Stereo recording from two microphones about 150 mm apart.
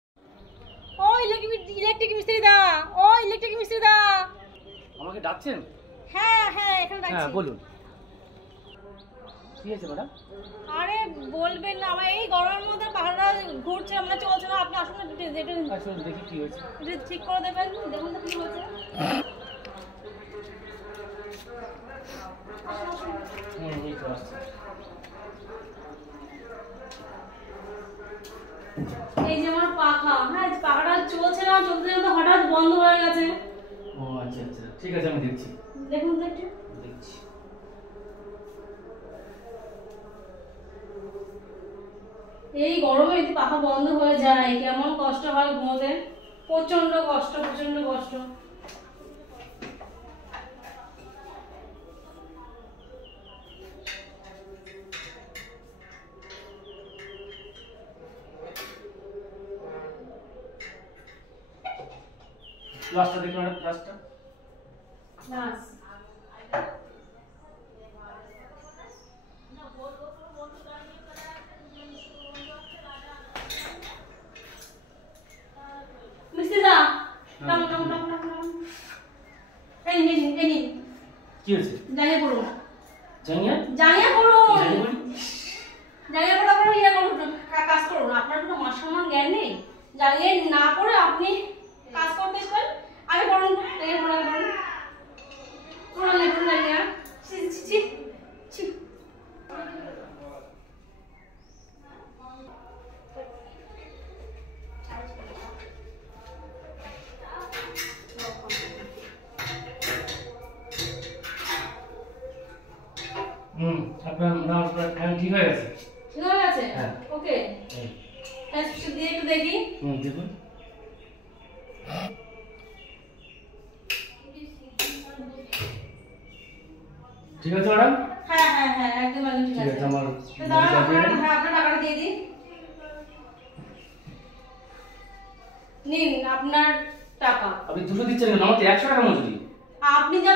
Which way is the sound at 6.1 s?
20° left (ahead or behind).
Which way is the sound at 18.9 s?
10° right (ahead or behind).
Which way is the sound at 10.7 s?
15° right (ahead or behind).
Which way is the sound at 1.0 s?
20° right (ahead or behind).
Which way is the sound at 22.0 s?
Centre (ahead or behind).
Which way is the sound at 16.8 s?
15° right (ahead or behind).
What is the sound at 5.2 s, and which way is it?
A woman's voice, 25° right (ahead or behind).